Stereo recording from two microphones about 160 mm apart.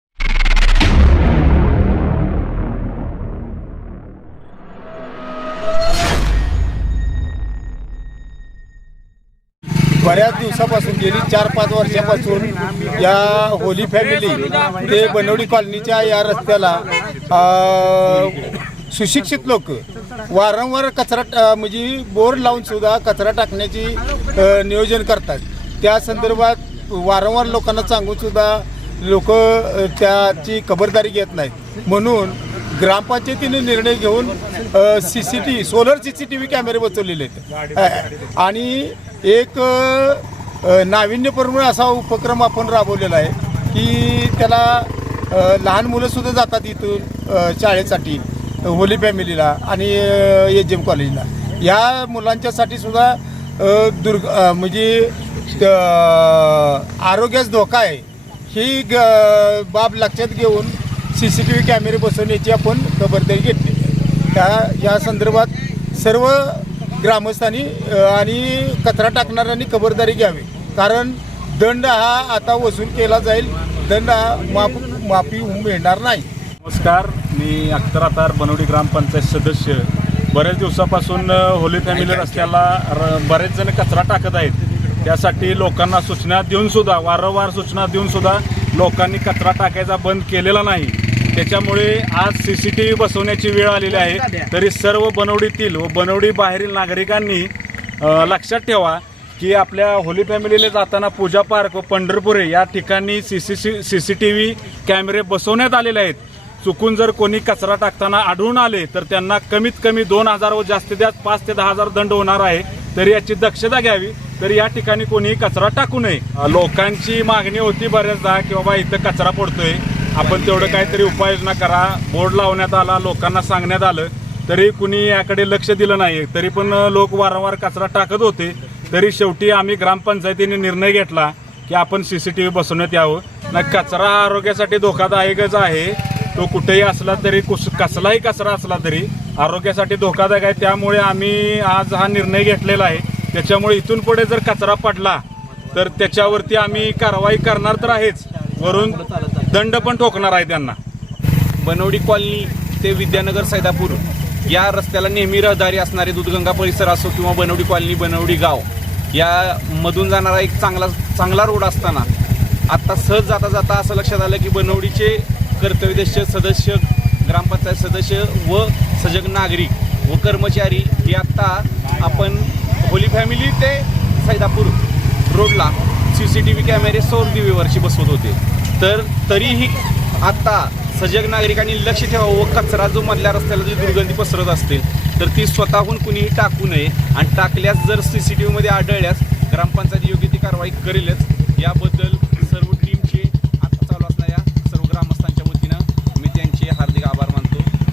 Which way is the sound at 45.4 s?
Centre (ahead or behind).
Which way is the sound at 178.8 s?
Centre (ahead or behind).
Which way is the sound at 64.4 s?
Centre (ahead or behind).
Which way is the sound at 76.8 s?
25° right (ahead or behind).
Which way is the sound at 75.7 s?
Centre (ahead or behind).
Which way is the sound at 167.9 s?
5° right (ahead or behind).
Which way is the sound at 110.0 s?
10° right (ahead or behind).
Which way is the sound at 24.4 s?
Centre (ahead or behind).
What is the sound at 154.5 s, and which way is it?
Speech, centre (ahead or behind).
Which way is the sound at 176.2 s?
Centre (ahead or behind).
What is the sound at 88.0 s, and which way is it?
Speech, 10° right (ahead or behind).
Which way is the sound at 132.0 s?
10° right (ahead or behind).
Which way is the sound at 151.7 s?
5° right (ahead or behind).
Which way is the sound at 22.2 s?
5° right (ahead or behind).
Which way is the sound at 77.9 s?
5° right (ahead or behind).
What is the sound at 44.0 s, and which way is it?
Vehicle, centre (ahead or behind).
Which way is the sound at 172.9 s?
Centre (ahead or behind).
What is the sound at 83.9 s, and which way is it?
Speech, centre (ahead or behind).